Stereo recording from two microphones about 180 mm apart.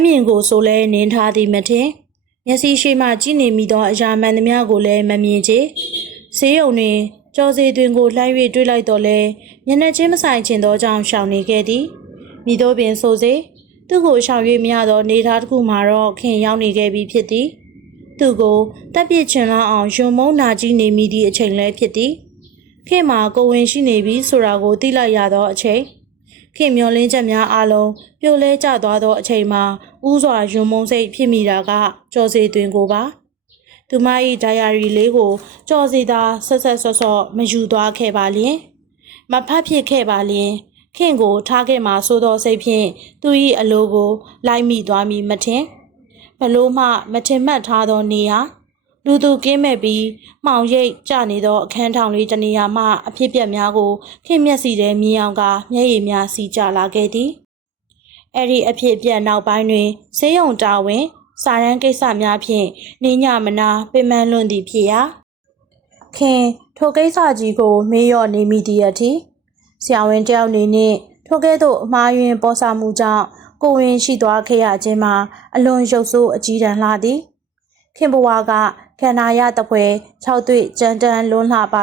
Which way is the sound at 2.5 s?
55° right (ahead or behind).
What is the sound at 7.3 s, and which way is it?
Speech, 45° right (ahead or behind).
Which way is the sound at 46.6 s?
40° right (ahead or behind).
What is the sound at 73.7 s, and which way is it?
A woman's voice, 20° right (ahead or behind).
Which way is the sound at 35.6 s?
50° right (ahead or behind).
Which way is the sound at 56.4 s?
50° right (ahead or behind).